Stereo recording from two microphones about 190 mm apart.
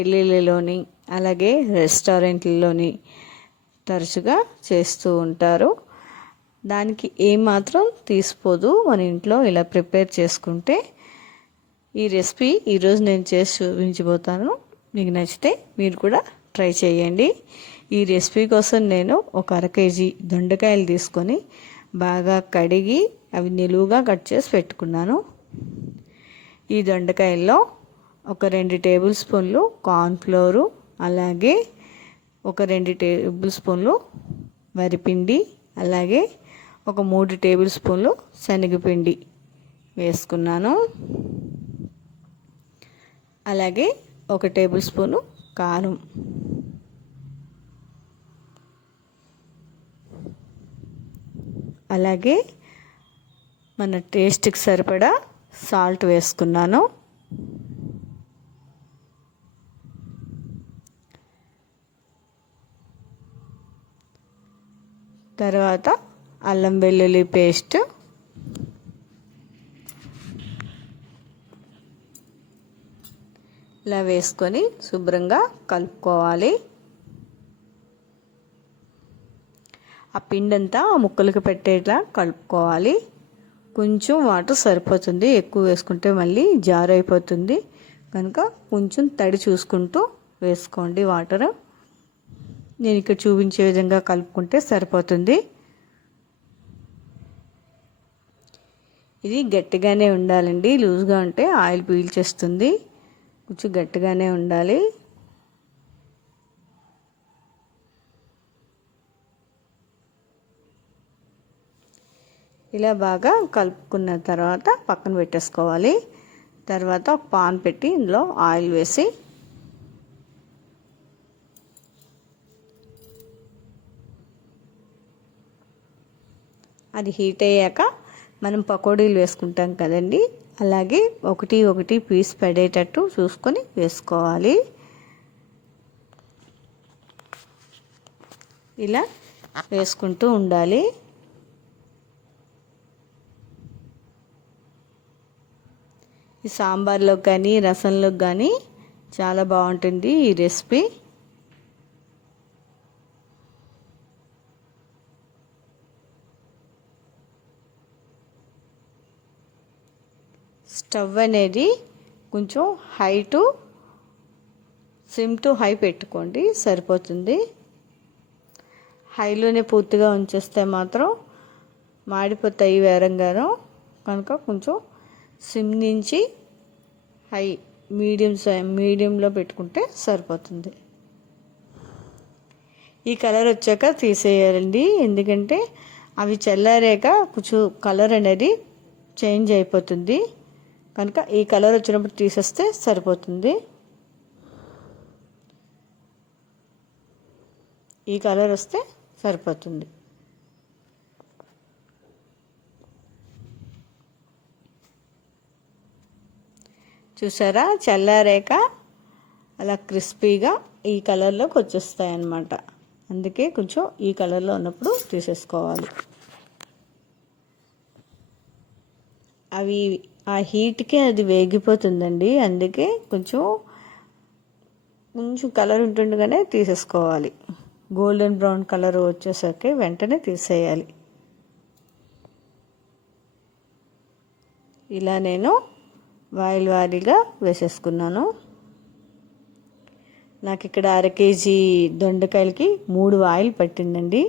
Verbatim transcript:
పెళ్ళిళ్ళలోని అలాగే రెస్టారెంట్లలోని తరచుగా చేస్తూ ఉంటారు. దానికి ఏమాత్రం తీసిపోదు. మన ఇంట్లో ఇలా ప్రిపేర్ చేసుకుంటే ఈ రెసిపీ ఈరోజు నేను చేసి చూపించబోతాను. మీకు నచ్చితే మీరు కూడా ట్రై చేయండి. ఈ రెసిపీ కోసం నేను ఒక అర కేజీ దొండకాయలు తీసుకొని బాగా కడిగి అవి నిలువుగా కట్ చేసి పెట్టుకున్నాను. ఈ దొండకాయల్లో ఒక రెండు టేబుల్ స్పూన్లు కార్న్ఫ్లోరు, అలాగే ఒక రెండు టేబుల్ స్పూన్లు వరిపిండి, అలాగే ఒక మూడు టేబుల్ స్పూన్లు శనగపిండి వేసుకున్నాను. అలాగే ఒక టేబుల్ స్పూను కారం, అలాగే మన టేస్ట్కి సరిపడా సాల్ట్ వేసుకున్నాను. తర్వాత అల్లం వెల్లుల్లి పేస్ట్, ఇలా వేసుకొని శుభ్రంగా కలుపుకోవాలి. ఆ పిండంతా ఆ ముక్కలకు పెట్టేట్లా కలుపుకోవాలి. కొంచెం వాటర్ సరిపోతుంది, ఎక్కువ వేసుకుంటే మళ్ళీ జారు అయిపోతుంది కనుక కొంచెం తడి చూసుకుంటూ వేసుకోండి వాటర్. నేను ఇక్కడ చూపించే విధంగా కలుపుకుంటే సరిపోతుంది. ఇది గట్టిగానే ఉండాలండి, లూజ్గా ఉంటే ఆయిల్ పీల్చేస్తుంది. కొంచెం గట్టిగానే ఉండాలి. ఇలా బాగా కలుపుకున్న తర్వాత పక్కన పెట్టేసుకోవాలి. తర్వాత ఒక పాన్ పెట్టి ఇందులో ఆయిల్ వేసి అది హీట్ అయ్యాక మనం పకోడీలు వేసుకుంటాం కదండి, అలాగే ఒకటి ఒకటి పీస్ పడేటట్టు చూసుకొని వేసుకోవాలి. ఇలా వేసుకుంటూ ఉండాలి. ఈ సాంబార్లో కానీ రసంలో కానీ చాలా బాగుంటుంది ఈ రెసిపీ. స్టవ్ అనేది కొంచెం high to SIM to high పెట్టుకోండి, సరిపోతుంది. హైలోనే పూర్తిగా ఉంచేస్తే మాత్రం మాడిపోతాయి వేరంగాను. కనుక కొంచెం సిమ్ నుంచి హై మీడియం మీడియంలో పెట్టుకుంటే సరిపోతుంది. ఈ కలర్ వచ్చాక తీసేయాలండి, ఎందుకంటే అవి చల్లారాక కొంచెం కలర్ అనేది చేంజ్ అయిపోతుంది. కనుక ఈ కలర్ వచ్చినప్పుడు తీసేస్తే సరిపోతుంది. ఈ కలర్ వస్తే సరిపోతుంది. చూసారా, చల్లారాక అలా క్రిస్పీగా ఈ కలర్లోకి వచ్చేస్తాయి అన్నమాట. అందుకే కొంచెం ఈ కలర్లో ఉన్నప్పుడు తీసేసుకోవాలి. అవి ఆ హీట్కి అది వేగిపోతుందండి, అందుకే కొంచెం కొంచెం కలర్ ఉంటుండగానే తీసేసుకోవాలి. గోల్డెన్ బ్రౌన్ కలర్ వచ్చేసరికి వెంటనే తీసేయాలి. ఇలా నేను వాయిల్ వారీగా వేసేసుకున్నాను. నాకు ఇక్కడ అర కేజీ దొండకాయలకి మూడు వాయిల్ పట్టిందండి.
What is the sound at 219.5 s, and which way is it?
A woman's voice, 35° left (ahead or behind).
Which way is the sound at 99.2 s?
50° left (ahead or behind).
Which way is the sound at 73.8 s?
50° left (ahead or behind).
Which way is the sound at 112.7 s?
45° left (ahead or behind).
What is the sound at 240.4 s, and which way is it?
Speech, 40° left (ahead or behind).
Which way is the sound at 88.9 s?
50° left (ahead or behind).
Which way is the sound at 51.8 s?
60° left (ahead or behind).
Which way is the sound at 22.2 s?
60° left (ahead or behind).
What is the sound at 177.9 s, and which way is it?
Speech, 45° left (ahead or behind).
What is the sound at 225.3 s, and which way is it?
Speech, 35° left (ahead or behind).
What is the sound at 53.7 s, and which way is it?
Speech, 60° left (ahead or behind).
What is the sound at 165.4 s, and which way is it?
A woman's voice, 50° left (ahead or behind).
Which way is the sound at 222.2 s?
35° left (ahead or behind).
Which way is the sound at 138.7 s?
50° left (ahead or behind).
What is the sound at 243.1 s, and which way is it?
Speech, 30° left (ahead or behind).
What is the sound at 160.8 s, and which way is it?
A woman's voice, 50° left (ahead or behind).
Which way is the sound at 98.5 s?
50° left (ahead or behind).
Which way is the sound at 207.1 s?
45° left (ahead or behind).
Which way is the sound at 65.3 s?
55° left (ahead or behind).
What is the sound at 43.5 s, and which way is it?
A woman's voice, 65° left (ahead or behind).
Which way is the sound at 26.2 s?
60° left (ahead or behind).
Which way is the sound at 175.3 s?
45° left (ahead or behind).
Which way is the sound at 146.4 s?
50° left (ahead or behind).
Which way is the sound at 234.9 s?
40° left (ahead or behind).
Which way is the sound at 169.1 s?
45° left (ahead or behind).